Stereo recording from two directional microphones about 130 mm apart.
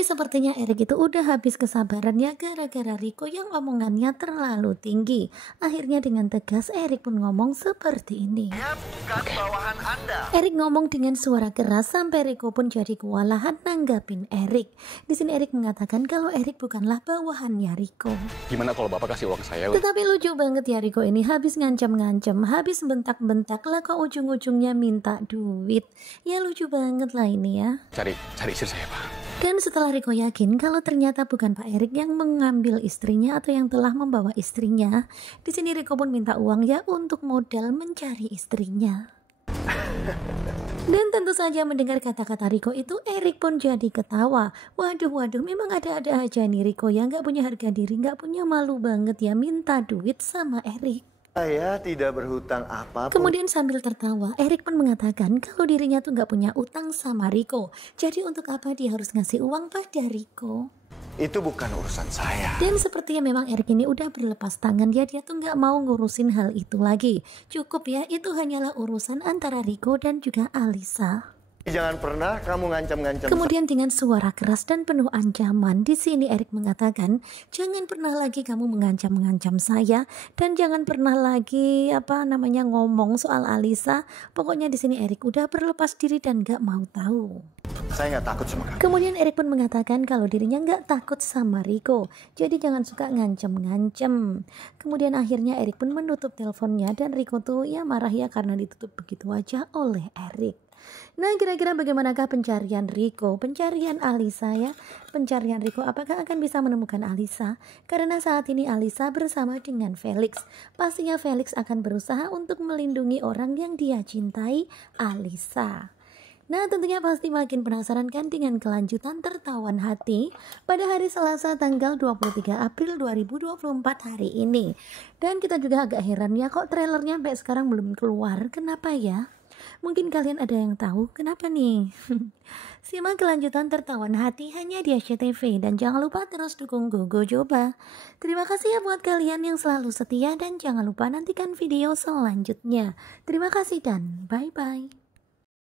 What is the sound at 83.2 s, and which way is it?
A woman's voice, 60° right (ahead or behind).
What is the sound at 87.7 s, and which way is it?
Speech, centre (ahead or behind).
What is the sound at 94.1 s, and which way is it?
A woman's voice, 20° right (ahead or behind).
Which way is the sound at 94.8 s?
35° right (ahead or behind).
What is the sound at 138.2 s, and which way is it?
Speech, 25° right (ahead or behind).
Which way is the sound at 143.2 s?
25° right (ahead or behind).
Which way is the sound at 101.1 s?
25° right (ahead or behind).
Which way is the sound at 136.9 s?
55° right (ahead or behind).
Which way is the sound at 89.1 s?
45° right (ahead or behind).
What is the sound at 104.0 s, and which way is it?
Speech, 50° right (ahead or behind).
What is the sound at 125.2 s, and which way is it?
A woman's voice, 30° right (ahead or behind).